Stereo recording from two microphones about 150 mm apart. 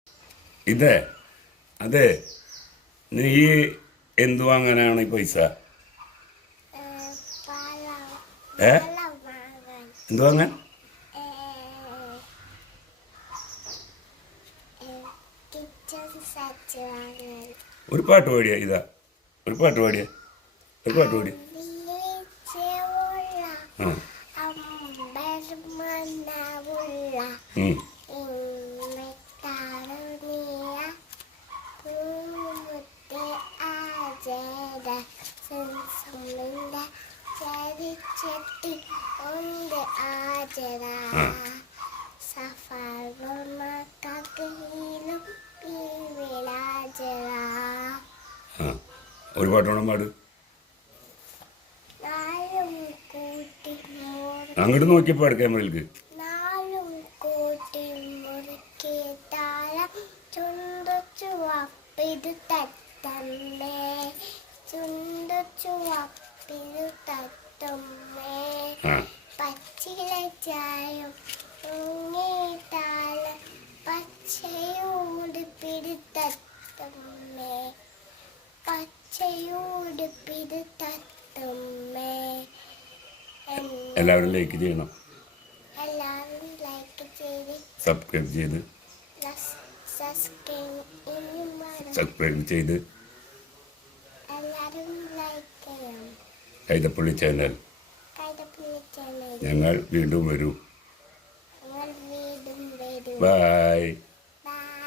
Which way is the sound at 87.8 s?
60° left (ahead or behind).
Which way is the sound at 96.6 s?
55° left (ahead or behind).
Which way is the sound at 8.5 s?
60° left (ahead or behind).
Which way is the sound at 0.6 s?
55° left (ahead or behind).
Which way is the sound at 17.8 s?
55° left (ahead or behind).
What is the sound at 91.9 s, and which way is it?
Speech, 55° left (ahead or behind).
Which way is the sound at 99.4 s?
55° left (ahead or behind).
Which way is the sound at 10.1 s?
55° left (ahead or behind).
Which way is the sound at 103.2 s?
55° left (ahead or behind).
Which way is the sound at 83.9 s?
55° left (ahead or behind).